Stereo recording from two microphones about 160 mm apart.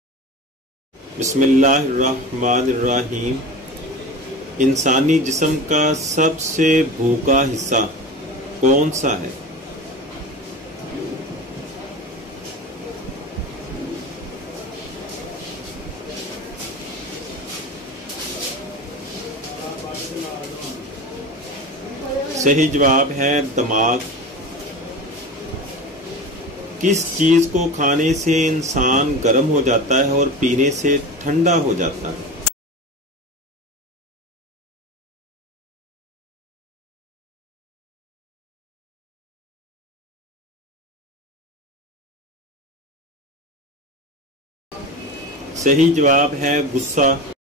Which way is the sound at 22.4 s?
50° right (ahead or behind).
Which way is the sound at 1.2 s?
50° right (ahead or behind).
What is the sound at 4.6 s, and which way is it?
Speech, 50° right (ahead or behind).